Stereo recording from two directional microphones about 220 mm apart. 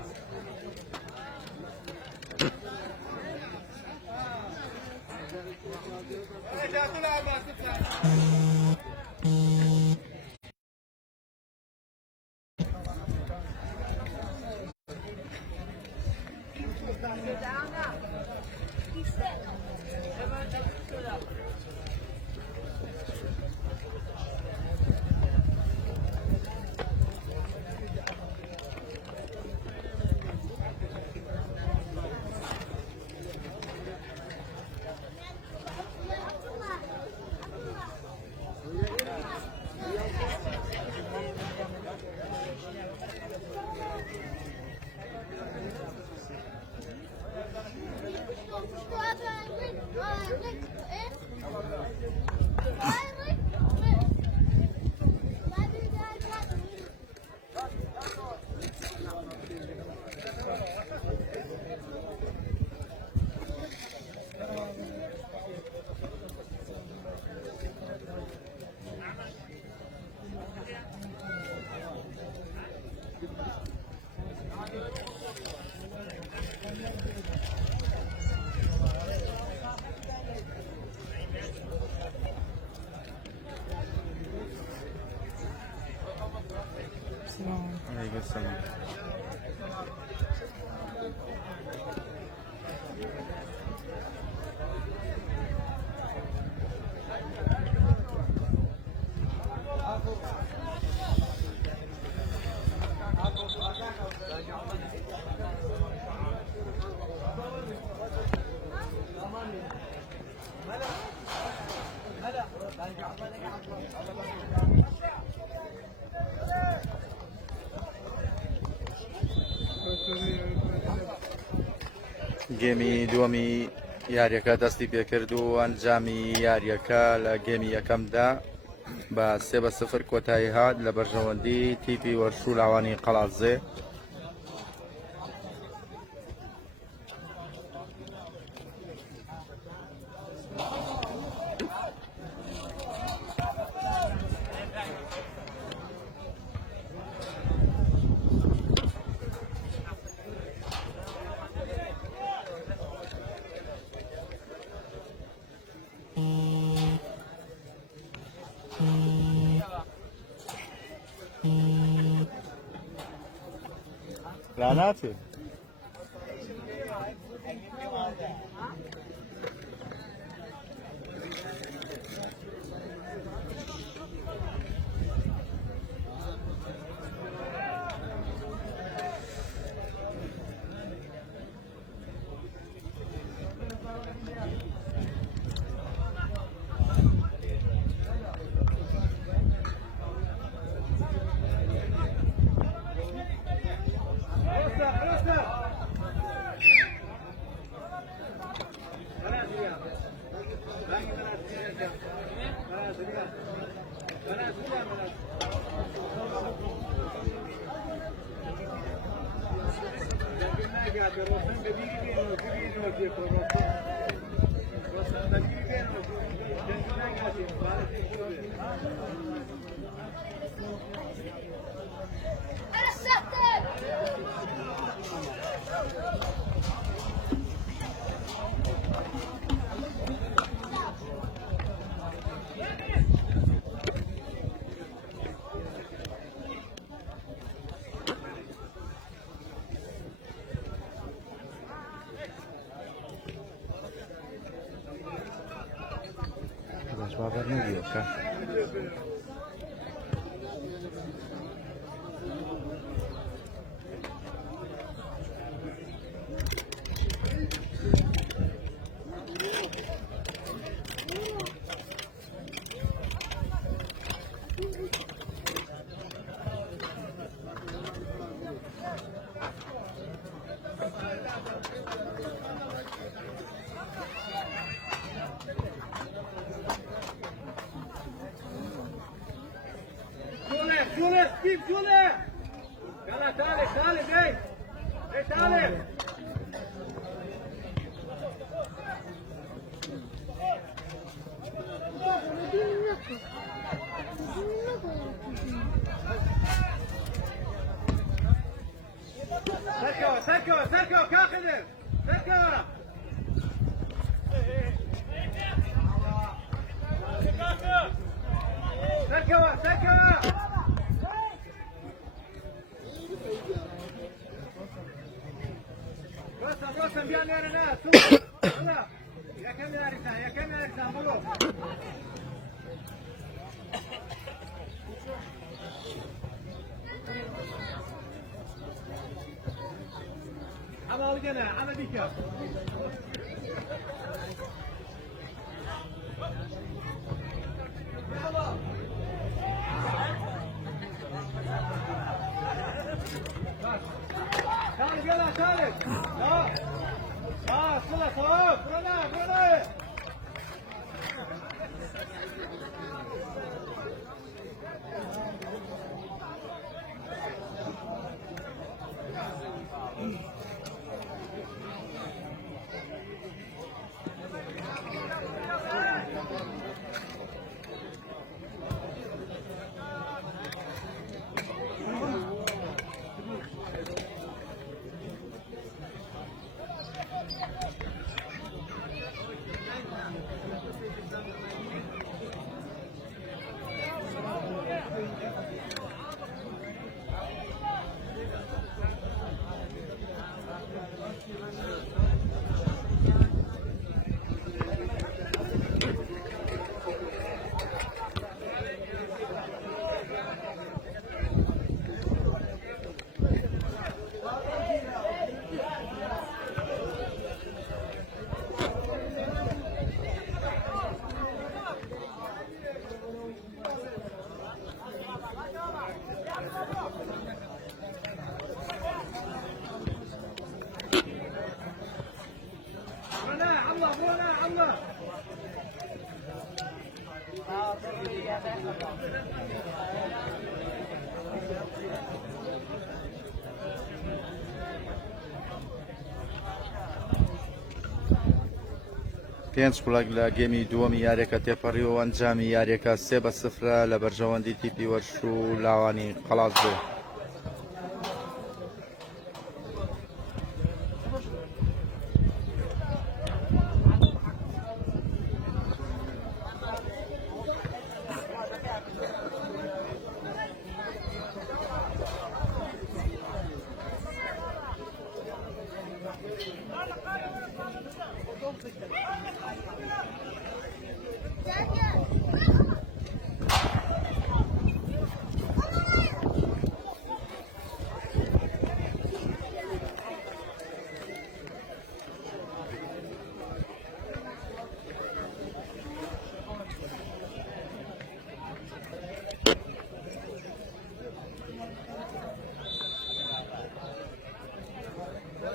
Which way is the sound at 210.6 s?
50° right (ahead or behind).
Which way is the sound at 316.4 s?
50° right (ahead or behind).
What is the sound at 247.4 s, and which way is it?
Speech, 45° right (ahead or behind).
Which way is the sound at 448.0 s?
Centre (ahead or behind).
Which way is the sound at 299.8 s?
50° right (ahead or behind).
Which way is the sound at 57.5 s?
45° right (ahead or behind).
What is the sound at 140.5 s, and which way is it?
Music, 25° right (ahead or behind).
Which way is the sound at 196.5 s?
50° right (ahead or behind).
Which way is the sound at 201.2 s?
45° right (ahead or behind).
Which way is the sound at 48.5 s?
Centre (ahead or behind).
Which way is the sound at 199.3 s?
45° right (ahead or behind).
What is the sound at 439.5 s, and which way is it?
Speech, centre (ahead or behind).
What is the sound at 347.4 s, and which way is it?
Speech, 35° right (ahead or behind).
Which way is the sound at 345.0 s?
50° right (ahead or behind).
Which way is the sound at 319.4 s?
50° right (ahead or behind).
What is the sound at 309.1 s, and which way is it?
Speech, 50° right (ahead or behind).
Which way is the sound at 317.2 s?
50° right (ahead or behind).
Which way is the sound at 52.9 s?
Centre (ahead or behind).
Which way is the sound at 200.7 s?
35° right (ahead or behind).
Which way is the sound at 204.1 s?
50° right (ahead or behind).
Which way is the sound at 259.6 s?
35° right (ahead or behind).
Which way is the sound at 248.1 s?
45° right (ahead or behind).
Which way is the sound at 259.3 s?
35° right (ahead or behind).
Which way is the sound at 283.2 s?
45° right (ahead or behind).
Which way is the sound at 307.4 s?
5° right (ahead or behind).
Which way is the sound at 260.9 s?
30° right (ahead or behind).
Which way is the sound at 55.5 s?
Centre (ahead or behind).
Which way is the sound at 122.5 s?
Centre (ahead or behind).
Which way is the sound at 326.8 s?
50° right (ahead or behind).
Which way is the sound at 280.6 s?
45° right (ahead or behind).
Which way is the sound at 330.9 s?
40° right (ahead or behind).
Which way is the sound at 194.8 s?
50° right (ahead or behind).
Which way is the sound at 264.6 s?
30° right (ahead or behind).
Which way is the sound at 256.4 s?
30° right (ahead or behind).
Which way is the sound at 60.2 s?
45° right (ahead or behind).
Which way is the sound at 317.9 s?
Centre (ahead or behind).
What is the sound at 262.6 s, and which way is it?
Typing, 30° right (ahead or behind).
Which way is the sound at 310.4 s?
15° right (ahead or behind).